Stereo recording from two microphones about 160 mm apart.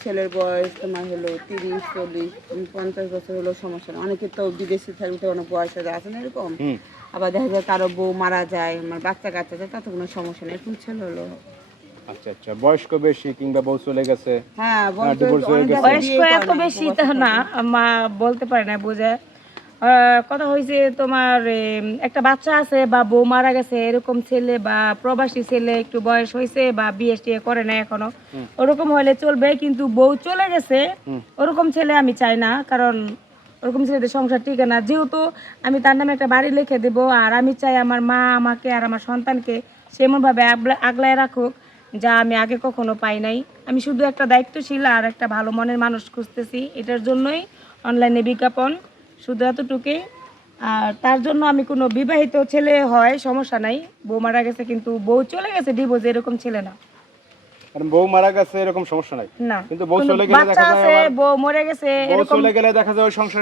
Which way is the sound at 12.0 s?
50° right (ahead or behind).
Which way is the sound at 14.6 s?
20° right (ahead or behind).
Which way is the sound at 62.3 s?
45° right (ahead or behind).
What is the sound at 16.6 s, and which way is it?
A woman's voice, 10° right (ahead or behind).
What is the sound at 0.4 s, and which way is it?
A woman's voice, 20° right (ahead or behind).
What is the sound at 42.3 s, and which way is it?
Speech, centre (ahead or behind).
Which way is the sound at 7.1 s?
20° right (ahead or behind).